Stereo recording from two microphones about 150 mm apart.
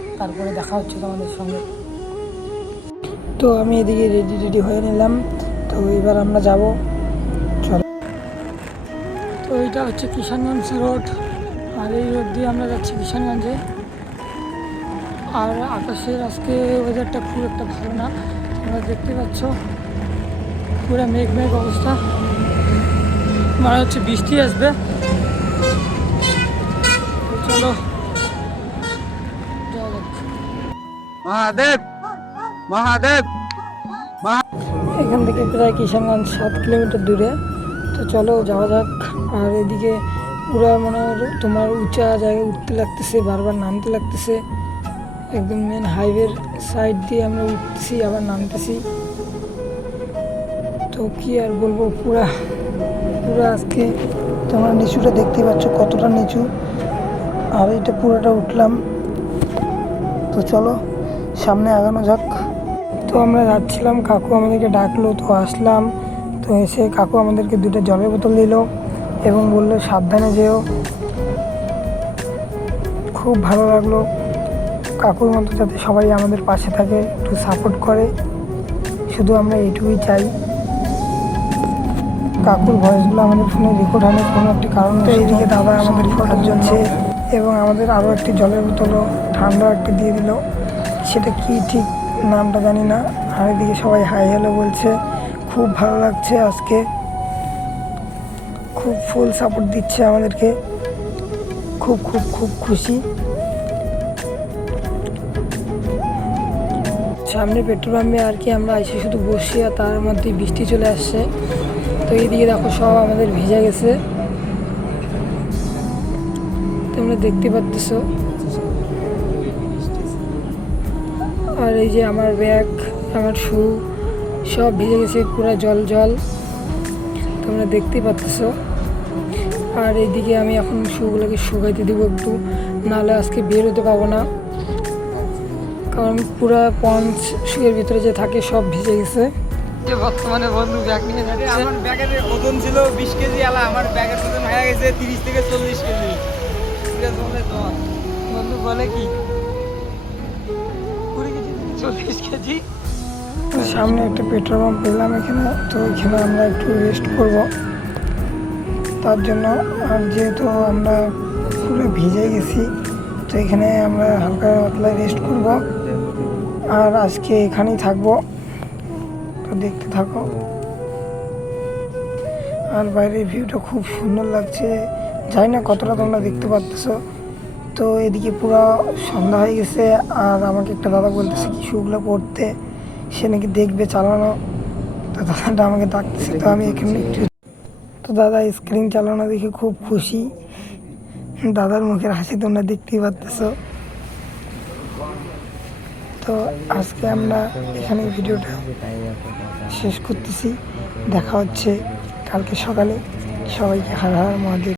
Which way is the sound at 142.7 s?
10° right (ahead or behind).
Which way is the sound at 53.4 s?
10° left (ahead or behind).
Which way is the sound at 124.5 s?
5° left (ahead or behind).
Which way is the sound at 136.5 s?
5° left (ahead or behind).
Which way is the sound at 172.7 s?
5° left (ahead or behind).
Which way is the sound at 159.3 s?
Centre (ahead or behind).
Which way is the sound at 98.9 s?
10° left (ahead or behind).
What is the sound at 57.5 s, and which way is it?
A woman's voice, centre (ahead or behind).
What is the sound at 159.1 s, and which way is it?
Speech, 10° left (ahead or behind).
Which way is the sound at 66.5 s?
20° left (ahead or behind).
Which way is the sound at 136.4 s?
Centre (ahead or behind).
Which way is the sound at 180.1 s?
10° left (ahead or behind).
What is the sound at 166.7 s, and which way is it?
A woman's voice, 5° left (ahead or behind).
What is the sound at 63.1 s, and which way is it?
Music, 5° left (ahead or behind).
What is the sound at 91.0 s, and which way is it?
Speech, 10° left (ahead or behind).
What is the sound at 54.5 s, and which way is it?
A woman's voice, centre (ahead or behind).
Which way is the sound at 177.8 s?
5° right (ahead or behind).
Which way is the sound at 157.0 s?
Centre (ahead or behind).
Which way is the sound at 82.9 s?
15° left (ahead or behind).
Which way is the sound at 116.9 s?
5° left (ahead or behind).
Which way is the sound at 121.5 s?
10° left (ahead or behind).